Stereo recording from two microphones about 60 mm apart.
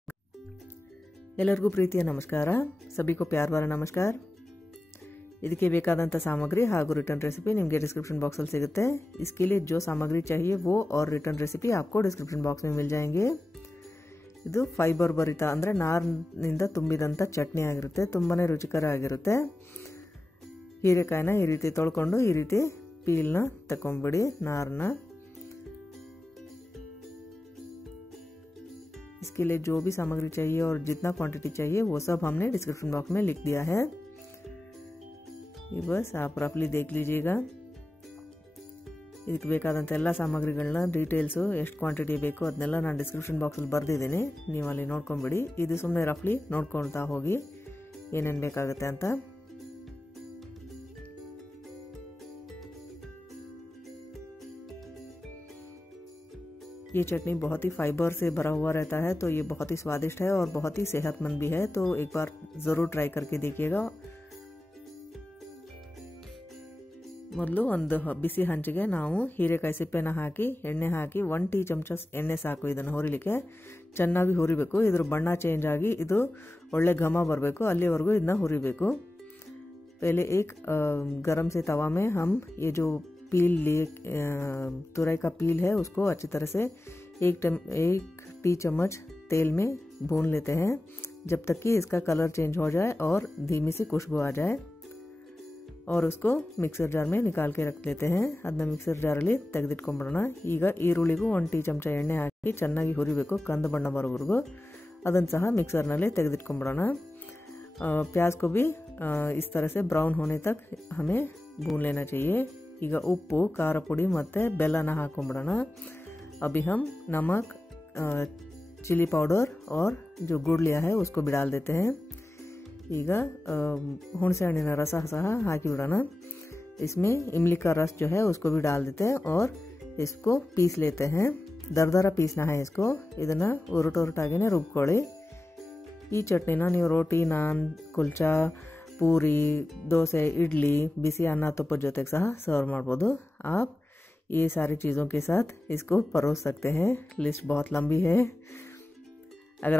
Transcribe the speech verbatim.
ಎಲ್ಲರಿಗೂ ಪ್ರೀತಿಯ ನಮಸ್ಕಾರ. ಸಭಿಕೋ ಪ್ಯಾರ್ ಬಾರ ನಮಸ್ಕಾರ. ಇದಕ್ಕೆ ಬೇಕಾದಂತ ಸಾಮಗ್ರಿ ಹಾಗೂ ರಿಟರ್ನ್ रेसिपी ನಿಮಗೆ डिस्क्रिप्शन बॉक्स में सिगुत्ते. इसके लिए जो सामग्री चाहिए वो और रिटर्न रेसिपी आपको डिस्क्रिप्शन बॉक्स में मिल जाएंगे. ಇದು ಫೈಬರ್ ಭರಿತ ಅಂದ್ರೆ ನಾರಿನಿಂದ ತುಂಬಿದಂತ ಚಟ್ನಿ ಆಗಿರುತ್ತೆ. ತುಂಬಾನೇ ರುಚಿಕರ ಆಗಿರುತ್ತೆ. ಹೀರೆಕಾಯಿನ ಈ ರೀತಿ ತೊಳ್ಕೊಂಡು ಈ ರೀತಿ ಪೀಲ್ನ ತಕೊಂಡ್ಬಿಡಿ ನಾರನ್ನ. इसके लिए जो भी सामग्री चाहिए और जितना क्वांटिटी चाहिए वो सब हमने डिस्क्रिप्शन बॉक्स में लिख दिया है. ये बस आप रफली देख लीजिएगा. ಇದಕ್ಕೆ ಬೇಕಾದಂತ ಎಲ್ಲ ಸಾಮಗ್ರಿಗಳನ್ನ ಡೀಟೇಲ್ಸ್ ಎಷ್ಟು ಕ್ವಾಂಟಿಟಿ ಬೇಕು ಅದನ್ನೆಲ್ಲ ನಾನು ಡಿಸ್ಕ್ರಿಪ್ಷನ್ ಬಾಕ್ಸ್ ಅಲ್ಲಿ ಬರೆದಿದ್ದೀನಿ. ನೀವು ಅಲ್ಲಿ ನೋಡ್ಕೊಂಡ್ಬಿಡಿ. ಇದು ಸುಮ್ಮನೆ ರಫ್ಲಿ ನೋಡ್ಕೊಳ್ತಾ ಹೋಗಿ ಏನೇನು ಬೇಕಾಗುತ್ತೆ ಅಂತ. ये चटनी बहुत ही फाइबर से भरा हुआ रहता है तो ये बहुत ही स्वादिष्ट है और बहुत ही सेहतमंद भी है. तो एक बार ज़रूर ट्राई करके देखिएगा. ಮೊದಲು ಒಂದು ಬಿಸಿ ಹಂಚಿಗೆ ನಾವು ಹೀರೆಕಾಯಿ ಸಿಪ್ಪೆನ ಹಾಕಿ ಎಣ್ಣೆ ಹಾಕಿ ಒನ್ ಟೀ ಚಮಚ ಎಣ್ಣೆ ಸಾಕು. ಇದನ್ನು ಹುರಿಲಿಕ್ಕೆ ಚೆನ್ನಾಗಿ ಹುರಿಬೇಕು. ಇದ್ರ ಬಣ್ಣ ಚೇಂಜ್ ಆಗಿ ಇದು ಒಳ್ಳೆ ಘಮ ಬರಬೇಕು. ಅಲ್ಲಿವರೆಗೂ ಇದನ್ನ ಹುರಿಬೇಕು. पहले एक गरम से तवा में हम ये जो पील लिए तुरई का पील है उसको अच्छी तरह से एक टम, एक टी चम्मच तेल में भून लेते हैं जब तक कि इसका कलर चेंज हो जाए और धीमी सी खुशबू आ जाए. और उसको मिक्सर जार में निकाल के रख लेते हैं. ಅದನ್ನ ಮಿಕ್ಸರ್ ಜಾರಲ್ಲಿ ತೆಗೆದಿಟ್ಕೊಂಡ್ಬಿಡೋಣ. ಈಗ ಈರುಳ್ಳಿಗೂ ಒಂದು ಟೀ ಚಮಚ ಎಣ್ಣೆ ಹಾಕಿ ಚೆನ್ನಾಗಿ ಹುರಿಬೇಕು ಕಂದು ಬಣ್ಣ ಬರೋವರೆಗೂ. ಅದನ್ನು ಸಹ ಮಿಕ್ಸರ್ನಲ್ಲಿ ತೆಗೆದಿಟ್ಕೊಂಡ್ಬಿಡೋಣ. प्याज को भी इस तरह से ब्राउन होने तक हमें भून लेना चाहिए. ಈಗ ಉಪ್ಪು ಖಾರ ಪುಡಿ ಮತ್ತು ಬೆಲ್ಲನ ಹಾಕೊಂಡ್ಬಿಡೋಣ. अभी हम नमक चिली पाउडर और जो गुड़ लिया है उसको भी डाल देते हैं. ಈಗ ಹುಣಸೆ ಹಣ್ಣಿನ ರಸ ಸಹ ಹಾಕಿ ಬಿಡೋಣ. इसमें इमली का रस जो है उसको भी डाल देते हैं और इसको पीस लेते हैं. दरदरा पीसना है इसको. ಇದನ್ನ ಉರುಟು ಉರುಟಾಗಿನೇ ರುಬ್ಕೊಳ್ಳಿ. ಈ ಚಟ್ನಿನ ನೀವು ರೋಟಿ, ನಾನ್, ಕುಲ್ಚಾ, पूरी, डोसे, इडली, बिसी अन्ना तुप्पद जोते सह सर्व ಮಾಡ್ಬೋದು. आप ये सारी चीज़ों के साथ इसको परोस सकते हैं. लिस्ट बहुत लंबी है.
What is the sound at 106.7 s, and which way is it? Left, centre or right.
A woman's voice, left.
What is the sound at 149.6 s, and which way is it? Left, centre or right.
Speech, left.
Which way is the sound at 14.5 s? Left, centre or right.
Left.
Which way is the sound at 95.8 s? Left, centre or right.
Left.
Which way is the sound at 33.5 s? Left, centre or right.
Left.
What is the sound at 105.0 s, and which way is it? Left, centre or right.
Speech, left.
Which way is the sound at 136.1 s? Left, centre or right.
Left.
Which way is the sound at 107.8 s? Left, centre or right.
Left.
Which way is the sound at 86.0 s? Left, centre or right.
Left.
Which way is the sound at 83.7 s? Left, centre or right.
Left.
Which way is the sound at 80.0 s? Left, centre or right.
Left.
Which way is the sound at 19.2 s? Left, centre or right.
Left.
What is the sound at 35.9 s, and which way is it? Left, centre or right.
Speech, left.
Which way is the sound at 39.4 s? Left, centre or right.
Left.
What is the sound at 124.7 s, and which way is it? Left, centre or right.
Speech, left.